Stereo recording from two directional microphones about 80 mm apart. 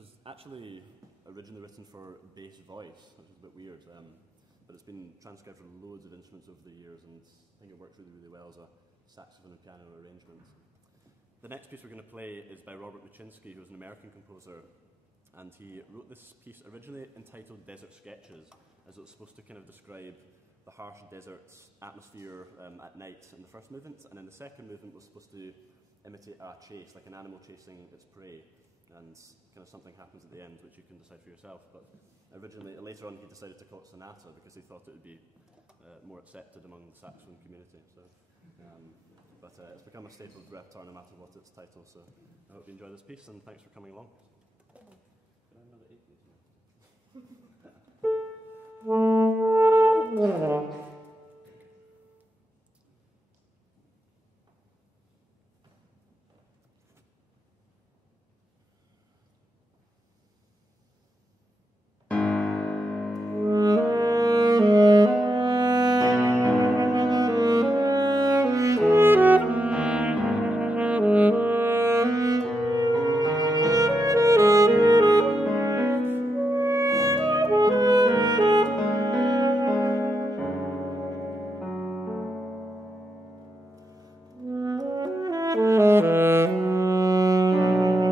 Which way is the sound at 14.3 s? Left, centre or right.
Right.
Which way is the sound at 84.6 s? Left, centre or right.
Right.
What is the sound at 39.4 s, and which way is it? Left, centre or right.
Speech, right.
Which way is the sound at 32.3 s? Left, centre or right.
Right.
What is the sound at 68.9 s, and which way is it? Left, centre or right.
Music, right.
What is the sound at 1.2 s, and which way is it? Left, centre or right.
Speech, right.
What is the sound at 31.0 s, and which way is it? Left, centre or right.
Speech, centre.